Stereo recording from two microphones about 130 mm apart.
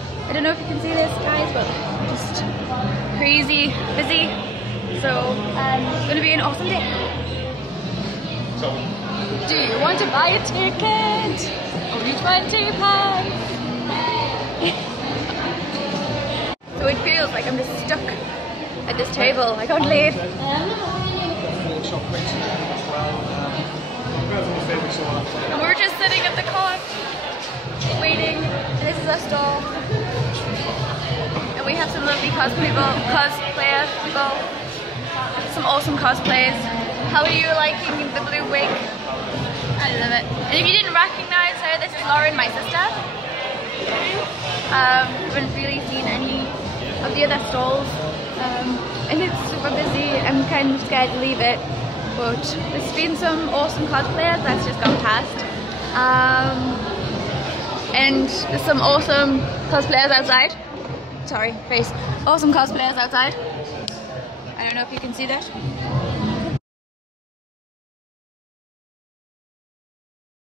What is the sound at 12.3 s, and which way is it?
Speech, 35° left (ahead or behind).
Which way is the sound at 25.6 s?
5° left (ahead or behind).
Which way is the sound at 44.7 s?
15° left (ahead or behind).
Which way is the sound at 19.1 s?
10° left (ahead or behind).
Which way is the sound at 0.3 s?
15° right (ahead or behind).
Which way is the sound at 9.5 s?
35° left (ahead or behind).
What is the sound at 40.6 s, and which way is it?
A woman's voice, 5° right (ahead or behind).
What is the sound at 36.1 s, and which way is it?
A woman's voice, centre (ahead or behind).